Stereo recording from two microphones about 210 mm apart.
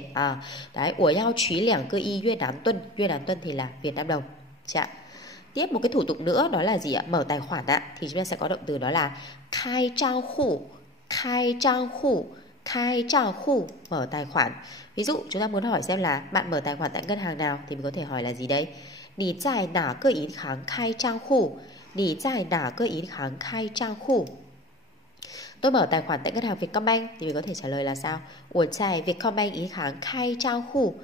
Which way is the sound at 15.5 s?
20° left (ahead or behind).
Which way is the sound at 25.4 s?
20° left (ahead or behind).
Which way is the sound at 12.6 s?
15° left (ahead or behind).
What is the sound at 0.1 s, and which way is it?
A woman's voice, 20° left (ahead or behind).